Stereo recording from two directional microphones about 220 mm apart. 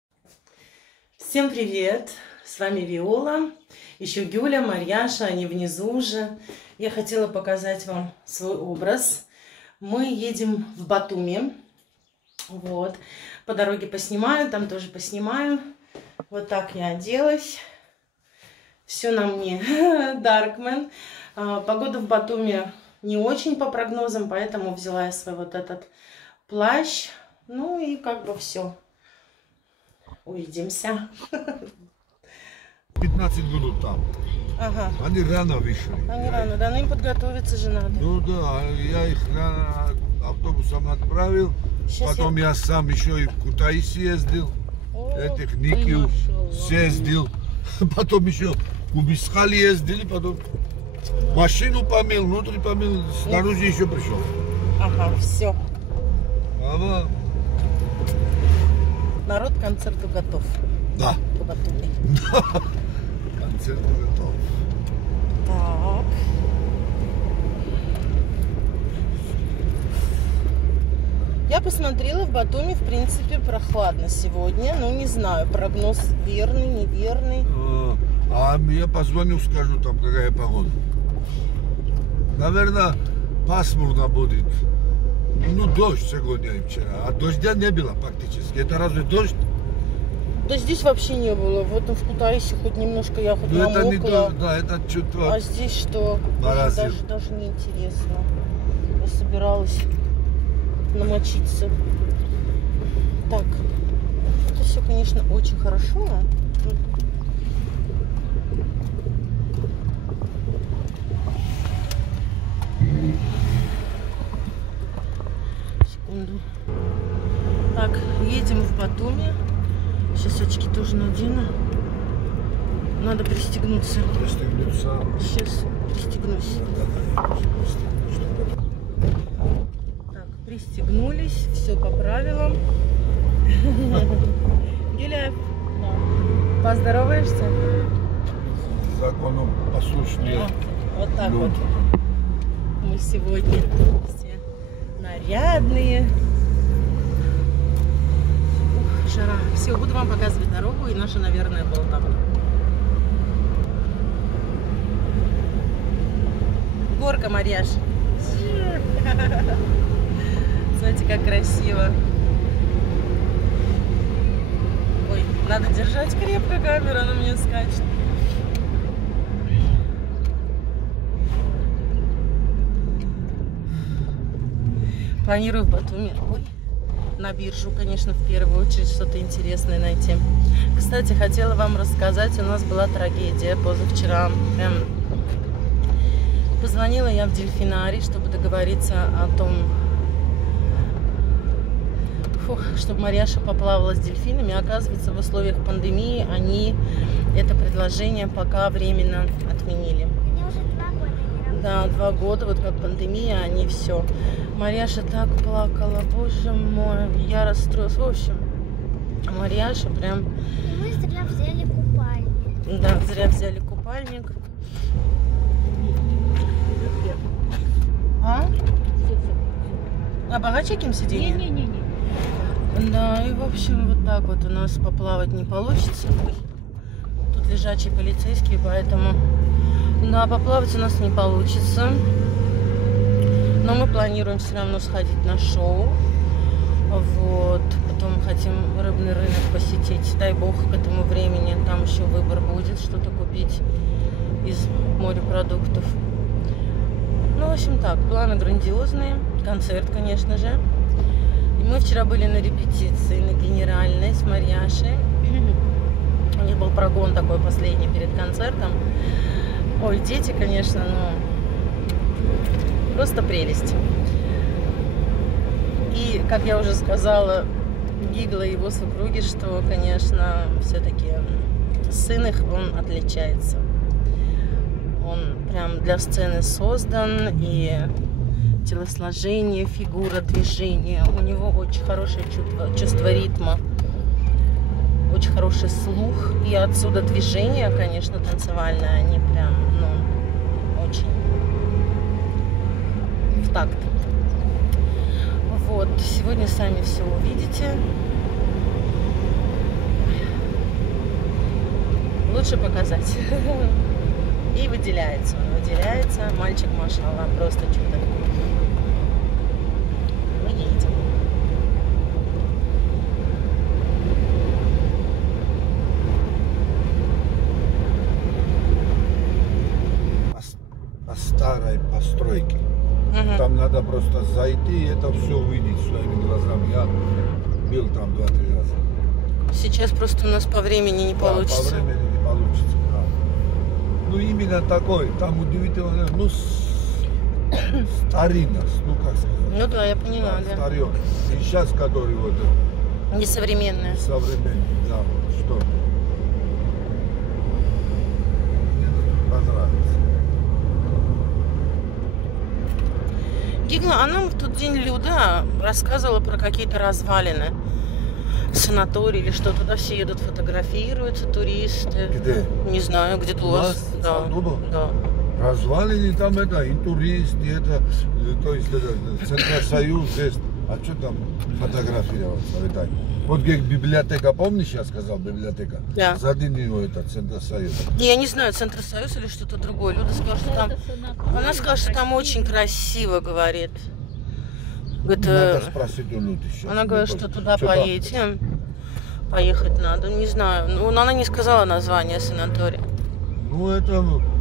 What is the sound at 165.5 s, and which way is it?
Speech, centre (ahead or behind).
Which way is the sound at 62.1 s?
45° left (ahead or behind).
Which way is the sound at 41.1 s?
45° left (ahead or behind).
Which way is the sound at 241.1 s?
Centre (ahead or behind).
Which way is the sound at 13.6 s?
Centre (ahead or behind).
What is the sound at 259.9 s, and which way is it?
Speech, 5° right (ahead or behind).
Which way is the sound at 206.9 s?
5° right (ahead or behind).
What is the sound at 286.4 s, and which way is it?
Speech, centre (ahead or behind).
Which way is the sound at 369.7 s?
10° left (ahead or behind).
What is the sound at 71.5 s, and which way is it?
Speech, 20° right (ahead or behind).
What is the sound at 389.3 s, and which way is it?
Speech, 50° left (ahead or behind).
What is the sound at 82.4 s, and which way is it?
Speech, 40° left (ahead or behind).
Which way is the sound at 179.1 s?
Centre (ahead or behind).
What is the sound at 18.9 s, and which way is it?
Speech, centre (ahead or behind).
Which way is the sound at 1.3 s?
5° left (ahead or behind).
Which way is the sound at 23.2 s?
Centre (ahead or behind).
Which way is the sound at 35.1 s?
45° left (ahead or behind).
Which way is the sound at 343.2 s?
40° left (ahead or behind).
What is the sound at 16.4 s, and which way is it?
Speech, centre (ahead or behind).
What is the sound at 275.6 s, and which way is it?
Speech, centre (ahead or behind).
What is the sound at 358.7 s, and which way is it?
Speech, 50° left (ahead or behind).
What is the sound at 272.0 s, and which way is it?
Speech, centre (ahead or behind).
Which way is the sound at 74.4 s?
20° right (ahead or behind).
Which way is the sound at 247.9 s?
5° right (ahead or behind).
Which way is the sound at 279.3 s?
5° right (ahead or behind).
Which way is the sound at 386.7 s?
40° left (ahead or behind).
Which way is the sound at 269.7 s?
5° right (ahead or behind).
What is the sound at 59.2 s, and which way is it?
Speech, 15° right (ahead or behind).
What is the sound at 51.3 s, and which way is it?
A man's voice, 40° left (ahead or behind).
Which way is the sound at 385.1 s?
50° left (ahead or behind).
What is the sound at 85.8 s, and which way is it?
Speech, 40° left (ahead or behind).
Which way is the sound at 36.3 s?
10° right (ahead or behind).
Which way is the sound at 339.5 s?
40° left (ahead or behind).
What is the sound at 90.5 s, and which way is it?
Speech, 30° right (ahead or behind).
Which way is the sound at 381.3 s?
40° left (ahead or behind).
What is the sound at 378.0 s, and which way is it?
Speech, 45° left (ahead or behind).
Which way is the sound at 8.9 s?
Centre (ahead or behind).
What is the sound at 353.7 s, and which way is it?
Speech, 40° left (ahead or behind).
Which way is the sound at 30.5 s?
Centre (ahead or behind).